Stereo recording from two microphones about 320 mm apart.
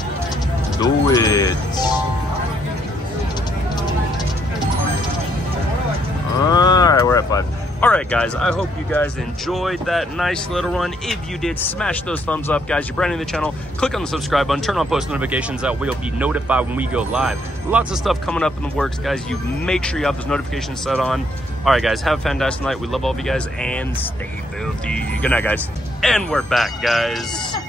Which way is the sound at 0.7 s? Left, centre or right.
Centre.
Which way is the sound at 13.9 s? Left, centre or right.
Centre.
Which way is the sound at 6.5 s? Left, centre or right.
Centre.